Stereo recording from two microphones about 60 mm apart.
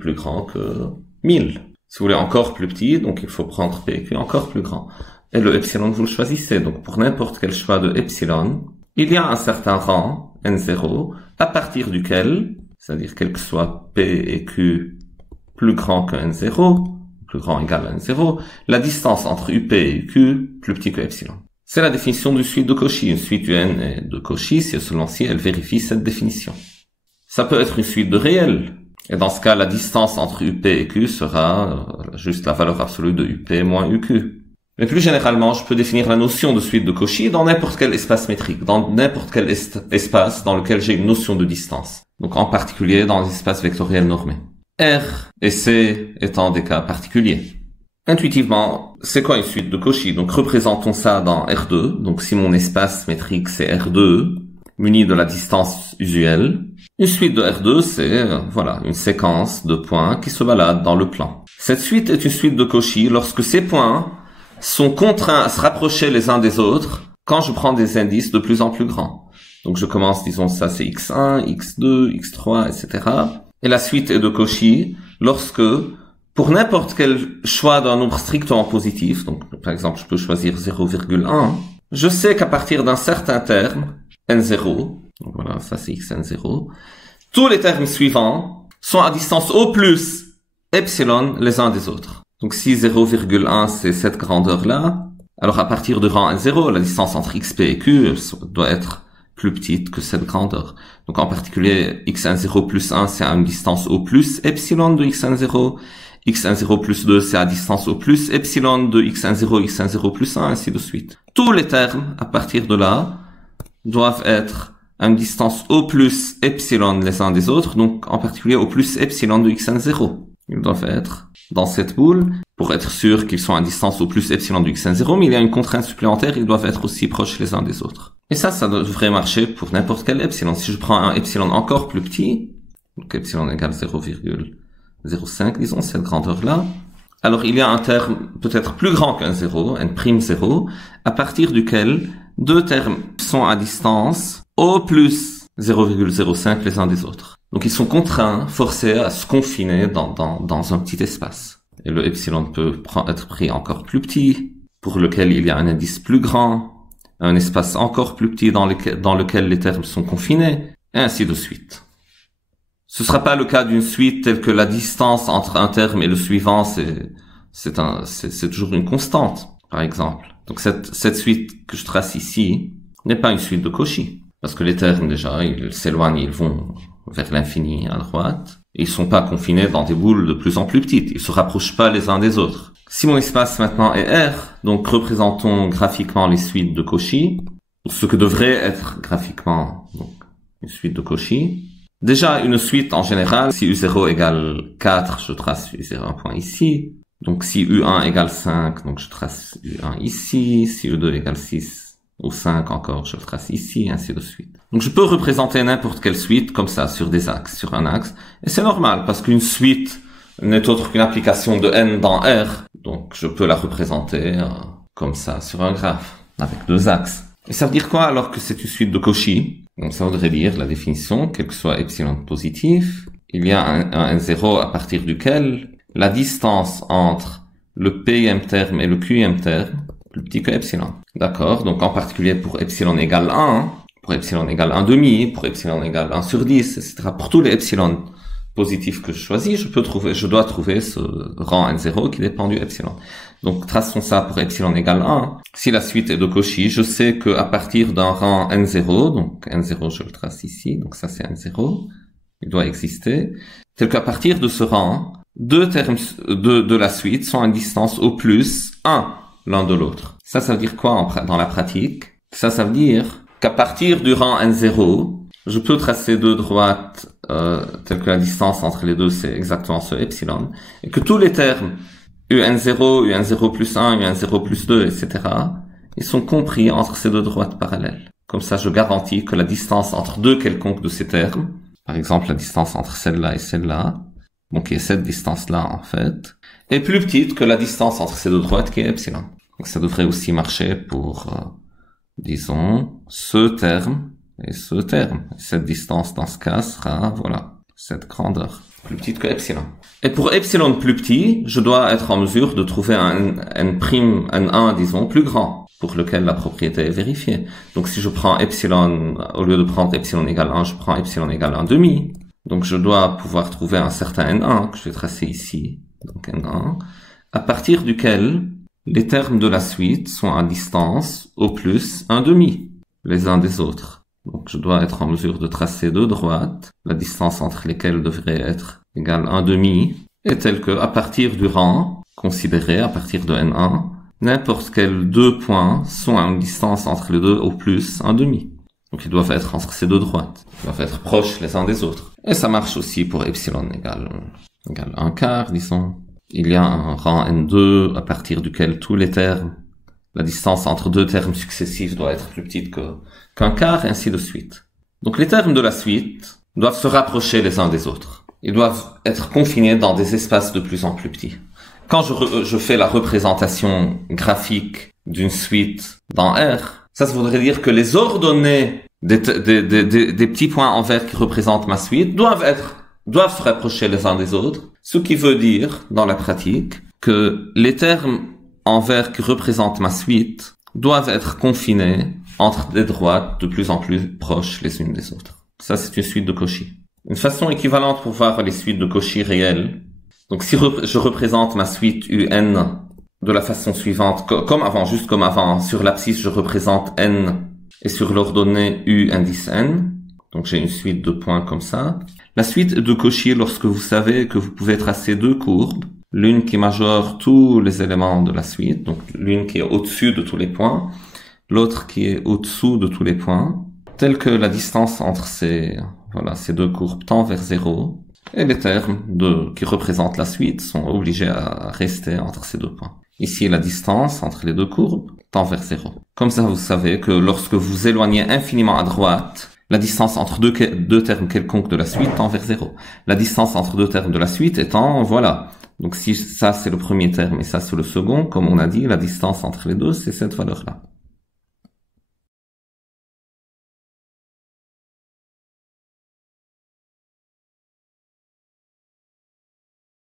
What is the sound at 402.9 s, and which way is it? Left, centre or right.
Speech, centre.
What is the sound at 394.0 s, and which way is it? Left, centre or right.
Speech, centre.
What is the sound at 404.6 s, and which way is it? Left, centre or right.
Speech, centre.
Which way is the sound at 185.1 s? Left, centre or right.
Left.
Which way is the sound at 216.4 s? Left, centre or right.
Left.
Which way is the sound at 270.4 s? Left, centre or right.
Centre.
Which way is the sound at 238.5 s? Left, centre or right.
Centre.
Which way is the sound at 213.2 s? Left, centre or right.
Centre.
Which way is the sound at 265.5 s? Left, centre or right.
Centre.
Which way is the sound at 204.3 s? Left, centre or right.
Centre.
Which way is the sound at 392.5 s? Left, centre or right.
Centre.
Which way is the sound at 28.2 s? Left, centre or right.
Centre.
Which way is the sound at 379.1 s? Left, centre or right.
Centre.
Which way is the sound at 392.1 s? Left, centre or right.
Centre.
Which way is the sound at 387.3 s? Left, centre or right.
Centre.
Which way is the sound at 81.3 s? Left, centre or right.
Centre.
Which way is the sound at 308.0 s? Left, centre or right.
Centre.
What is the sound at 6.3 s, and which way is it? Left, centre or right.
Speech, left.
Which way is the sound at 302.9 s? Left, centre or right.
Centre.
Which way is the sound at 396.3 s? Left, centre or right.
Centre.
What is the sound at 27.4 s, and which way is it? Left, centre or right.
Speech, left.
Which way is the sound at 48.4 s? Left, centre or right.
Centre.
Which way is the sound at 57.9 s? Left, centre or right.
Centre.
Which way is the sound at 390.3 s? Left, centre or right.
Centre.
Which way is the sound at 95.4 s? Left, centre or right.
Centre.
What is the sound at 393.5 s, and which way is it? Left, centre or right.
Speech, centre.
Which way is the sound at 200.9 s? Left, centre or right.
Centre.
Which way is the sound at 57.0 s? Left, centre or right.
Centre.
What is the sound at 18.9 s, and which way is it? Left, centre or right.
Speech, centre.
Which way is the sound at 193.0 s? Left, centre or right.
Centre.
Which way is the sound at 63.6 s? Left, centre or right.
Centre.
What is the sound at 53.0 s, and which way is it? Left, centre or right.
Speech, left.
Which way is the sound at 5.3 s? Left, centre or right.
Left.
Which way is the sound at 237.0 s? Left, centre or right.
Centre.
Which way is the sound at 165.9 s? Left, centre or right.
Centre.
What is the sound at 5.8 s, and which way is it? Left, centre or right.
Speech, centre.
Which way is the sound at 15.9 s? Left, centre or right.
Left.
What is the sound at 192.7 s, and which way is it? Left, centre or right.
Speech, left.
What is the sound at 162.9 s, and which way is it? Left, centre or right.
Speech, centre.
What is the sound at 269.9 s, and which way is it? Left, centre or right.
Speech, centre.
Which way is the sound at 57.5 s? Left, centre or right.
Centre.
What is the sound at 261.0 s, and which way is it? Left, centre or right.
Speech, centre.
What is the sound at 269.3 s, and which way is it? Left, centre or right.
Speech, centre.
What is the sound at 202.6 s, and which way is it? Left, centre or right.
Speech, centre.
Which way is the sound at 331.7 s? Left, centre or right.
Centre.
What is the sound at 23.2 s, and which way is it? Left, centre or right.
Speech, centre.